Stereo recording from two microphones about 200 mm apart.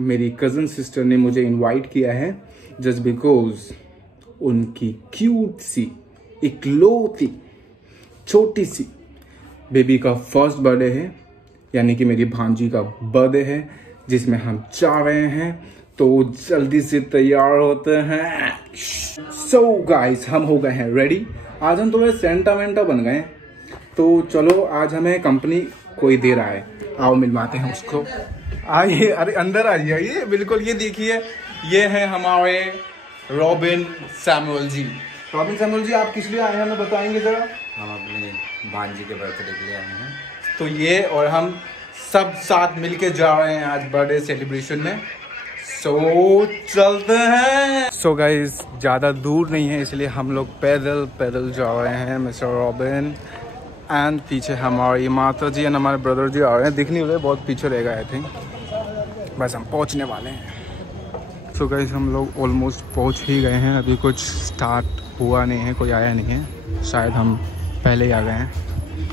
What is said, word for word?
मेरी cousin sister ने मुझे इनवाइट किया है जस्ट बिकॉज उनकी क्यूट सी इकलौती छोटी सी बेबी का फर्स्ट बर्थडे है, यानी कि मेरी भांजी का बर्थडे है जिसमें हम जा रहे हैं, तो जल्दी से तैयार होते हैं। सो गाइस, हम हो गए हैं रेडी। आज हम थोड़े सेंटा वेंटा बन गए, तो चलो आज हमें कंपनी कोई दे रहा है, आओ मिलवाते हैं उसको। आइए, अरे अंदर आइए, आइए बिल्कुल। ये देखिए, ये है हमारे रॉबिन सैमुअल जी। रॉबिन सैमुअल जी, आप किस लिए आए हैं हमें बताएंगे जरा? हम अपने भांजी के बर्थडे के लिए आए हैं, तो ये और हम सब साथ मिलके जा रहे हैं आज बर्थडे सेलिब्रेशन में। सो so, चलते हैं। सो so गाइस, ज़्यादा दूर नहीं है इसलिए हम लोग पैदल पैदल जा रहे हैं, मिस्टर रॉबिन एंड पीछे हमारी माता जी एंड हमारे ब्रदर जी आ रहे हैं। दिख नहीं रहे, बहुत पीछे रहेगा आई थिंक, बस हम पहुंचने वाले हैं। सो so गाइस, हम लोग ऑलमोस्ट पहुंच ही गए हैं, अभी कुछ स्टार्ट हुआ नहीं है, कोई आया नहीं है, शायद हम पहले ही आ गए हैं।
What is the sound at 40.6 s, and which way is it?
A man's voice, centre (ahead or behind).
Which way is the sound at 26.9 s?
5° right (ahead or behind).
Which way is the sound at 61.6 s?
10° left (ahead or behind).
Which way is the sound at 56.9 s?
Centre (ahead or behind).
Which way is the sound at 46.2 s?
Centre (ahead or behind).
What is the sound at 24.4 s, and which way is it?
A man's voice, 5° right (ahead or behind).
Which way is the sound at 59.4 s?
5° right (ahead or behind).